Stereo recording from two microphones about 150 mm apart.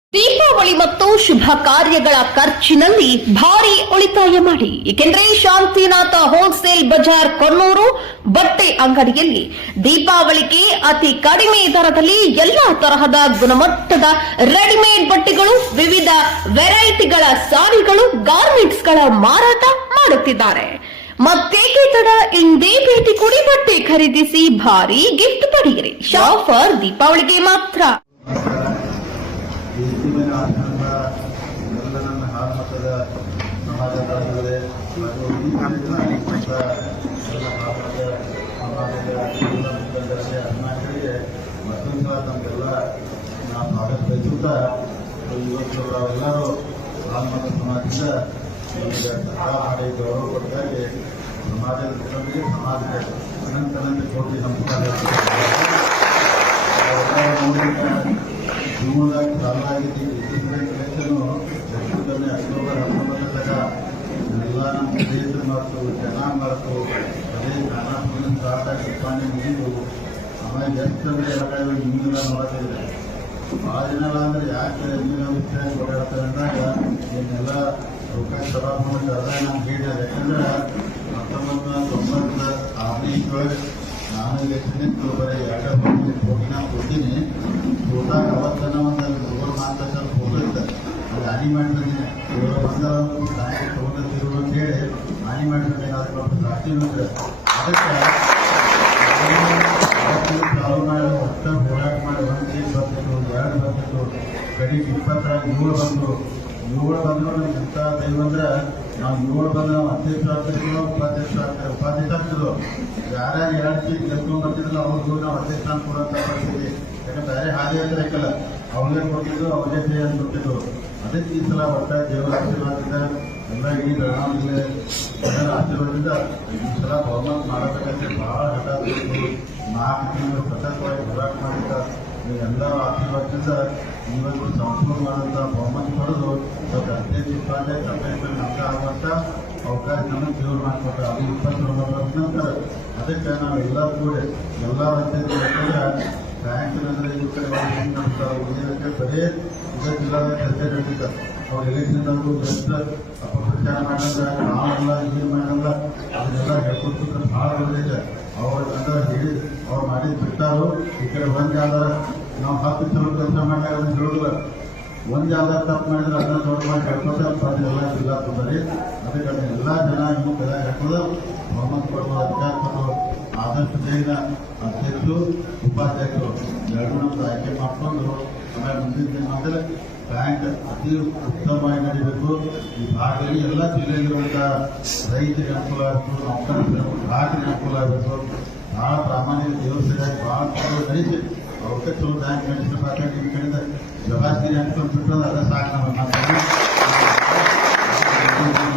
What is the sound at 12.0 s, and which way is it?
A woman's voice, 25° right (ahead or behind).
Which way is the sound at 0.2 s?
40° right (ahead or behind).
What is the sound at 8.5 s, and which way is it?
Speech, 25° right (ahead or behind).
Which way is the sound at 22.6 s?
30° right (ahead or behind).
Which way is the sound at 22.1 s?
15° right (ahead or behind).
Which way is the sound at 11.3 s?
35° right (ahead or behind).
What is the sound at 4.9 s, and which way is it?
A woman's voice, 25° right (ahead or behind).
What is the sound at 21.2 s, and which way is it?
A woman's voice, 20° right (ahead or behind).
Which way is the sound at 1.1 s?
25° right (ahead or behind).